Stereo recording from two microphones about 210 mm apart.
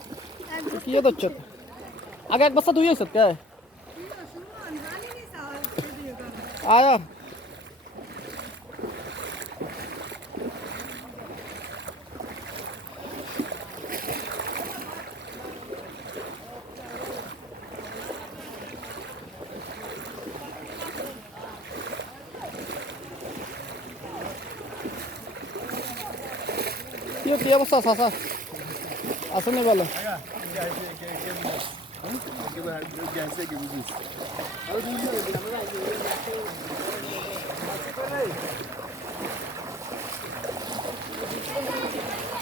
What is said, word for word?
কি হচ্ছে আগে এক বস্তা দুই হয়েছে কে আয়া কি অবস্থা চাচা আছেন ভালো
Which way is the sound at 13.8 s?
45° right (ahead or behind).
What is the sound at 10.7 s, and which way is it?
Boat, 60° right (ahead or behind).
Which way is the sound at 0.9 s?
30° left (ahead or behind).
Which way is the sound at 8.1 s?
55° right (ahead or behind).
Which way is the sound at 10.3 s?
45° right (ahead or behind).